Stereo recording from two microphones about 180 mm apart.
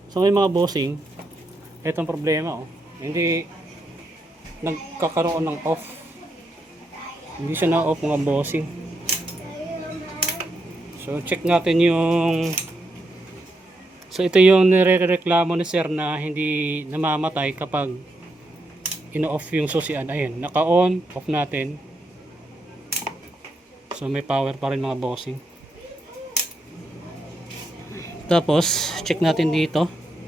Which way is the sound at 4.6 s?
15° right (ahead or behind).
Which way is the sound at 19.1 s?
10° right (ahead or behind).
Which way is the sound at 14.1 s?
5° right (ahead or behind).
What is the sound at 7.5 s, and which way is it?
Speech, 10° right (ahead or behind).